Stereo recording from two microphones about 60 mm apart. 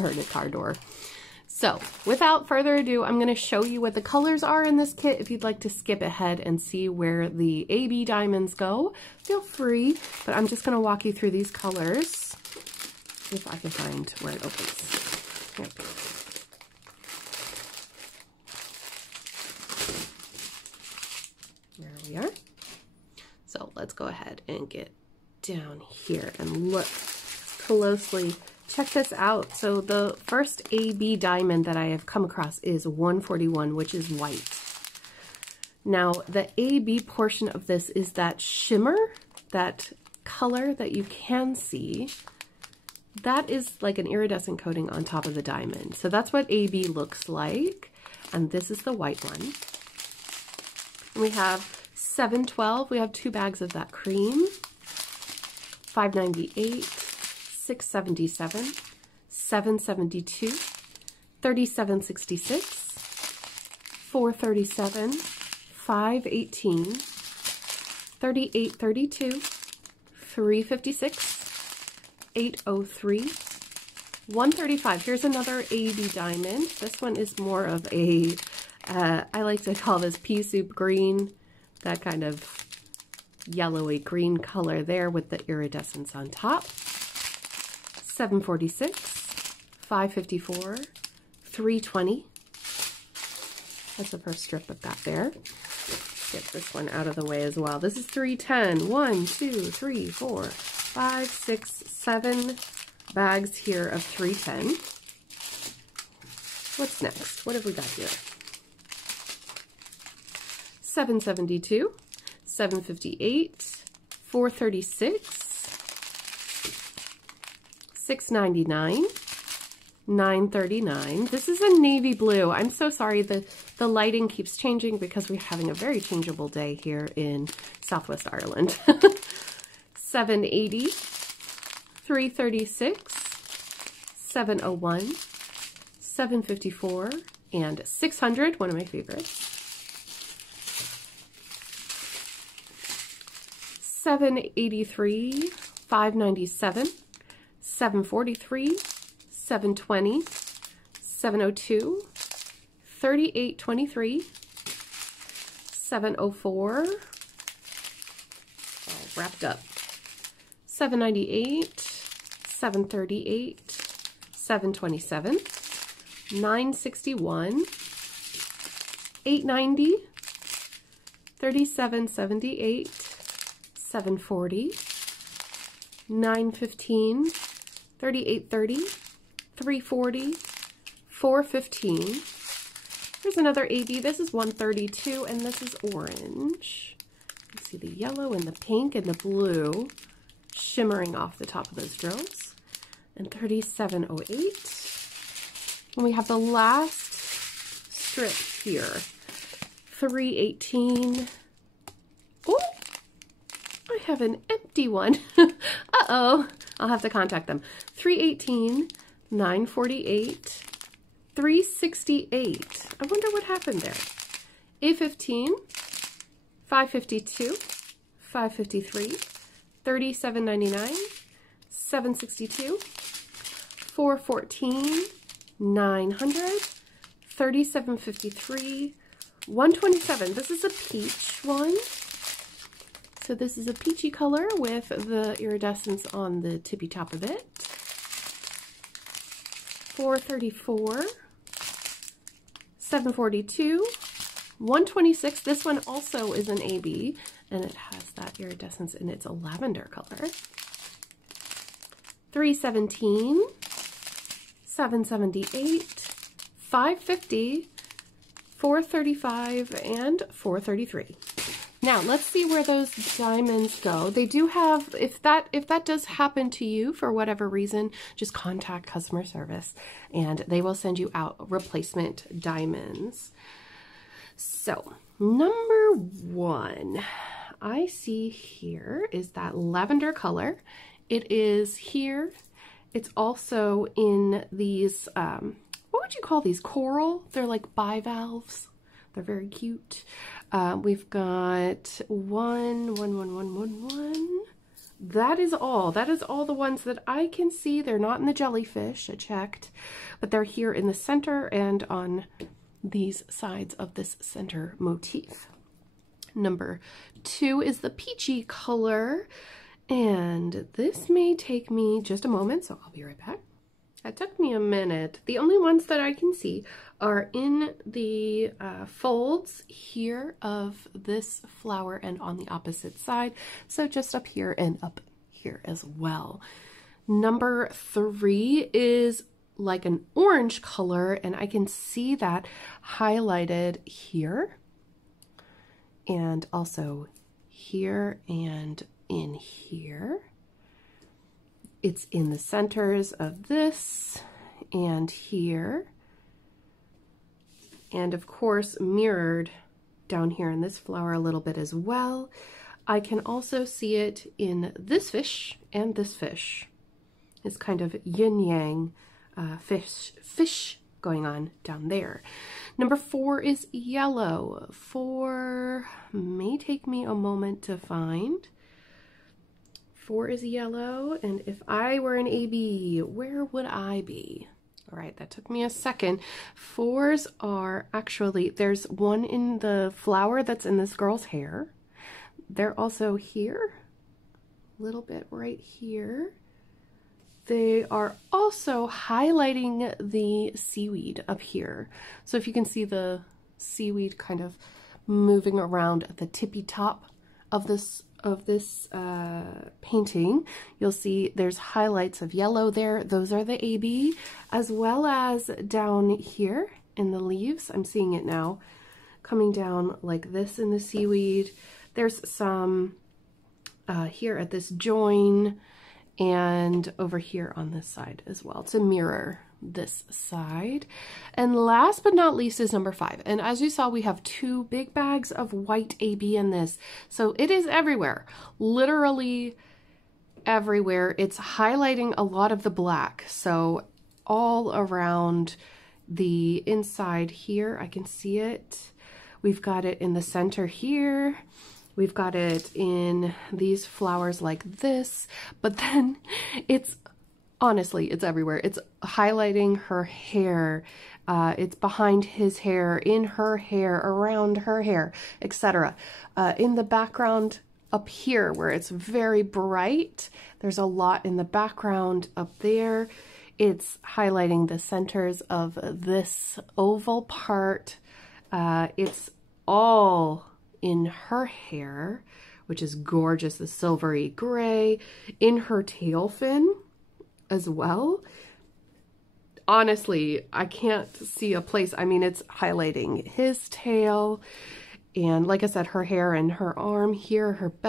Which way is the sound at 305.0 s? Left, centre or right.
Left.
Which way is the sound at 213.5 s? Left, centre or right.
Left.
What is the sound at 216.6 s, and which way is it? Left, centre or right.
Speech, left.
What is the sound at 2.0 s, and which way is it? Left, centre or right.
A woman's voice, left.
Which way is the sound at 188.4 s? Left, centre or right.
Left.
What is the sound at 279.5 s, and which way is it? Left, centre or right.
Speech, left.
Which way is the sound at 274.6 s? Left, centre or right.
Centre.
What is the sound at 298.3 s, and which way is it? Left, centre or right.
Speech, left.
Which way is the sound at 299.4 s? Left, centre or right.
Left.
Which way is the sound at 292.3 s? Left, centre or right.
Centre.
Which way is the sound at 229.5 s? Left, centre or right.
Left.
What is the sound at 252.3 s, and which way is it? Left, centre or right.
Speech, left.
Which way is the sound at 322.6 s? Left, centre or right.
Left.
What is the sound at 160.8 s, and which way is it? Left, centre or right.
Speech, centre.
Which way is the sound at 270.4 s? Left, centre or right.
Centre.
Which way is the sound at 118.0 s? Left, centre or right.
Left.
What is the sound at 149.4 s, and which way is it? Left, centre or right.
A woman's voice, left.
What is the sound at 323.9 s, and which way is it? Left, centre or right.
Speech, left.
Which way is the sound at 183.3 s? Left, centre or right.
Left.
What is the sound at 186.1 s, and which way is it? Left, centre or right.
Speech, left.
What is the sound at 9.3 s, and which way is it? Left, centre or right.
Speech, left.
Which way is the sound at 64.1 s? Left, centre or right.
Left.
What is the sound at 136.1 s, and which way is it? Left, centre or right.
Speech, left.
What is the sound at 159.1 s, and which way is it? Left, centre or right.
Speech, centre.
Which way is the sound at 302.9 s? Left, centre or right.
Centre.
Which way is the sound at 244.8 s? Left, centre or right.
Centre.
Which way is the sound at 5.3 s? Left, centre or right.
Left.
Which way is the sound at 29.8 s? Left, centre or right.
Left.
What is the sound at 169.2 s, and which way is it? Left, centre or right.
Speech, left.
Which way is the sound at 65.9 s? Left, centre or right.
Left.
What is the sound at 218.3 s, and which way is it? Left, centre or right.
Speech, left.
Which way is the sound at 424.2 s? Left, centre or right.
Left.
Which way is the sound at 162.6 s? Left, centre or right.
Centre.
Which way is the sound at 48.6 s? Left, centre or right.
Left.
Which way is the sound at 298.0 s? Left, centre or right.
Left.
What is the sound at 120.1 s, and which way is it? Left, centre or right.
Speech, left.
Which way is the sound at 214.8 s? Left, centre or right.
Left.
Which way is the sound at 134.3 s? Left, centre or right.
Left.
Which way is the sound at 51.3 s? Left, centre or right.
Centre.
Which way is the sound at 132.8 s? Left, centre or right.
Left.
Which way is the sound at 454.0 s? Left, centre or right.
Right.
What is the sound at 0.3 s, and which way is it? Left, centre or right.
Speech, left.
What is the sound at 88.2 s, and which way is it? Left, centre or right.
Speech, left.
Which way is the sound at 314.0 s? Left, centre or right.
Left.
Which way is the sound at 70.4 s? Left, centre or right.
Left.